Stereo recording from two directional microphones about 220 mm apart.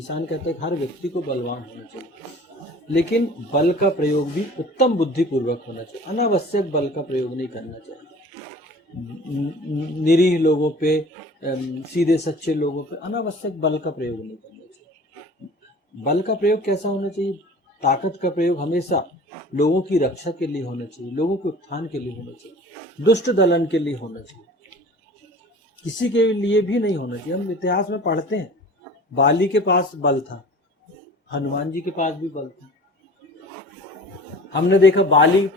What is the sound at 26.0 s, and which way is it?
A man's voice, 55° left (ahead or behind).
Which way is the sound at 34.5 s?
55° left (ahead or behind).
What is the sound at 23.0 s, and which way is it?
Speech, 50° left (ahead or behind).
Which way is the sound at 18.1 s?
35° left (ahead or behind).